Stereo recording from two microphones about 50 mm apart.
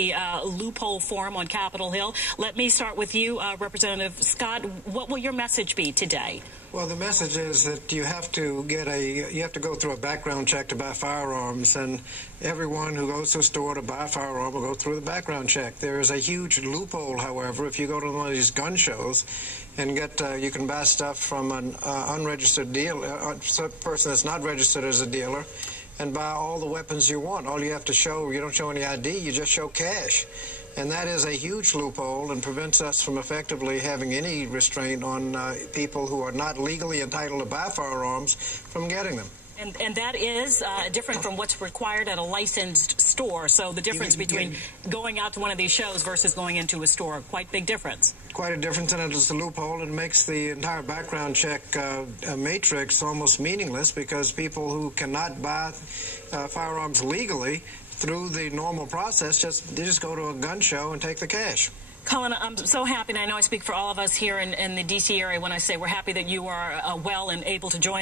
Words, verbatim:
Uh, loophole forum on Capitol Hill. Let me start with you, uh, Representative Scott. What will your message be today? Well, the message is that you have to get a you have to go through a background check to buy firearms, and everyone who goes to a store to buy a firearm will go through the background check. There is a huge loophole, however, if you go to one of these gun shows and get uh, you can buy stuff from an uh, unregistered dealer, a person that's not registered as a dealer, and buy all the weapons you want. All you have to show, you don't show any I D, you just show cash. And that is a huge loophole and prevents us from effectively having any restraint on uh, people who are not legally entitled to buy firearms from getting them. And, and that is uh, different from what's required at a licensed store. So the difference you, between you, going out to one of these shows versus going into a store, quite big difference. Quite a difference, and it's a loophole. It makes the entire background check uh, matrix almost meaningless, because people who cannot buy uh, firearms legally through the normal process, just they just go to a gun show and take the cash. Cullen, I'm so happy, and I know I speak for all of us here in, in the D C area when I say we're happy that you are uh, well and able to join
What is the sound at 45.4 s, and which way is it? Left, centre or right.
Speech, right.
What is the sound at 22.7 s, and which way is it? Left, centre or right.
A man's voice, right.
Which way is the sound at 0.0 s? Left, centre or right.
Right.